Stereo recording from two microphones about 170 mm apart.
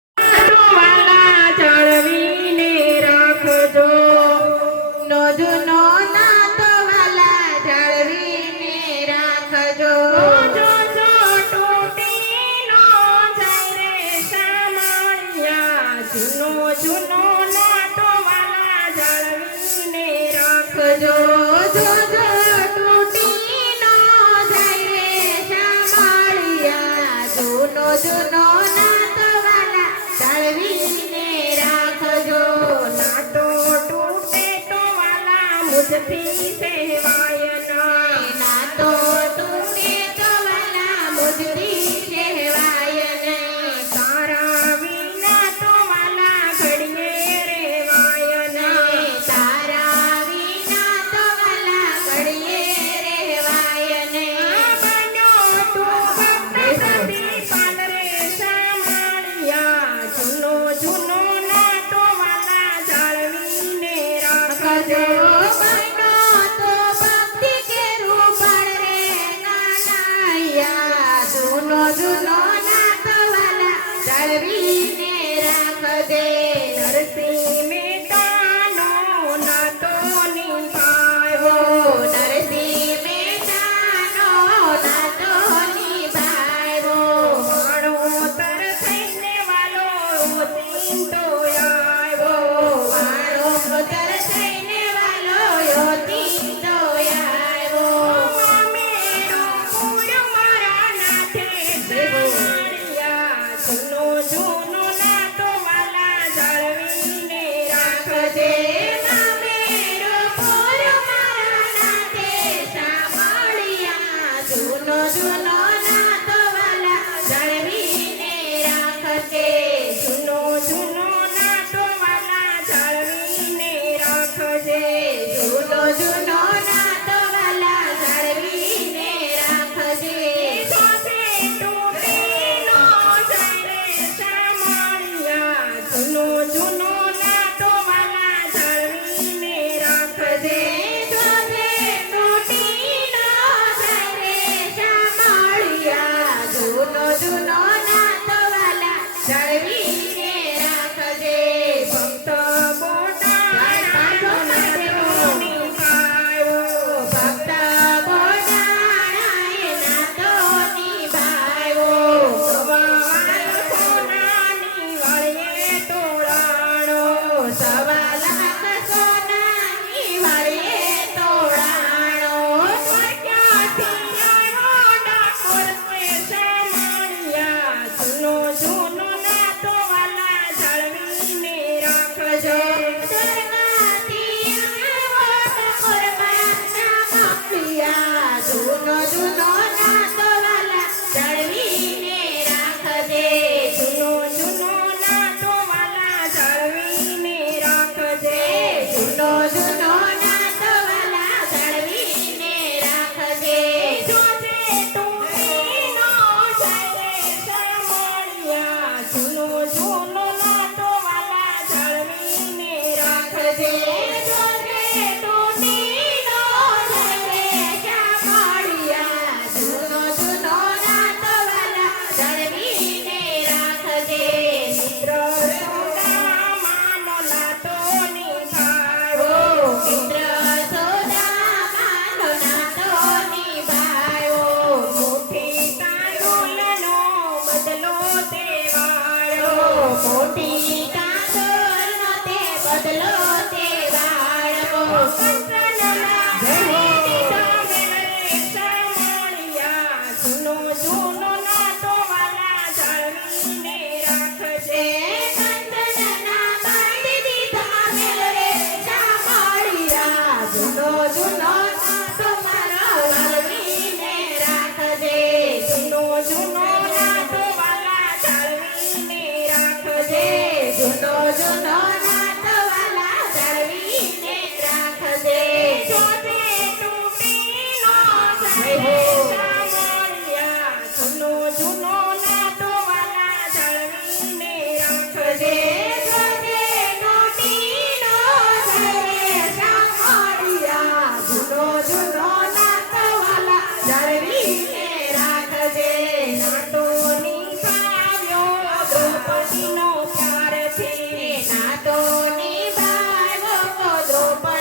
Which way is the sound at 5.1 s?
55° right (ahead or behind).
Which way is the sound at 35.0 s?
55° right (ahead or behind).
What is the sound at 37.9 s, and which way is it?
Child singing, 55° right (ahead or behind).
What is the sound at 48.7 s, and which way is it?
Music, 55° right (ahead or behind).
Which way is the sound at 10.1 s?
55° right (ahead or behind).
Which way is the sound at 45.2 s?
55° right (ahead or behind).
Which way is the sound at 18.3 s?
60° right (ahead or behind).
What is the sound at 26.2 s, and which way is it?
Music, 55° right (ahead or behind).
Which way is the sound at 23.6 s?
55° right (ahead or behind).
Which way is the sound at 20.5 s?
55° right (ahead or behind).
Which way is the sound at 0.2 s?
55° right (ahead or behind).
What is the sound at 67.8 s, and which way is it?
Music, 60° right (ahead or behind).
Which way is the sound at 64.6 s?
55° right (ahead or behind).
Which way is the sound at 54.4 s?
55° right (ahead or behind).